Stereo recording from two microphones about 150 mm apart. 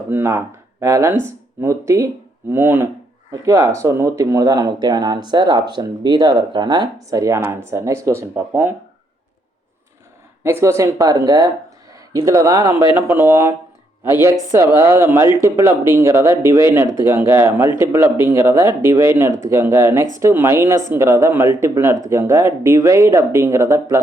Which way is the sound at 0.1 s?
15° right (ahead or behind).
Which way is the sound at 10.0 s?
20° right (ahead or behind).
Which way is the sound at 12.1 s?
20° right (ahead or behind).